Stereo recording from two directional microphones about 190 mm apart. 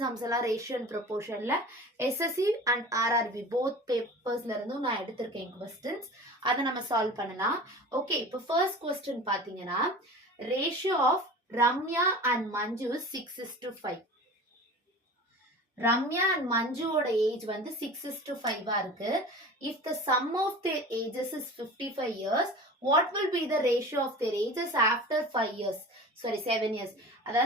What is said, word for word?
Exams எல்லாம் ratio ப்ரொபோர்ஷன்ல SSC and RRB both பேப்பர்ஸ்ல இருந்தும் நான் எடுத்திருக்கேன் கொஸ்டின்ஸ். அதை நம்ம சால்வ் பண்ணலாம். ஓகே, இப்போ ஃபர்ஸ்ட் கொஸ்டின் பாத்தீங்கன்னா ratio of Ramya and Manju six is to five. Ramya and மஞ்சுவோட age வந்து சிக்ஸ் இஸ் டு ஃபைவா இருக்கு. If the some of their ages is fifty five years, what will be the ratio of their ages after five years sorry seven years. அதாவது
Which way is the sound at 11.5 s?
15° right (ahead or behind).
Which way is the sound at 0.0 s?
20° right (ahead or behind).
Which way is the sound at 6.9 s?
20° right (ahead or behind).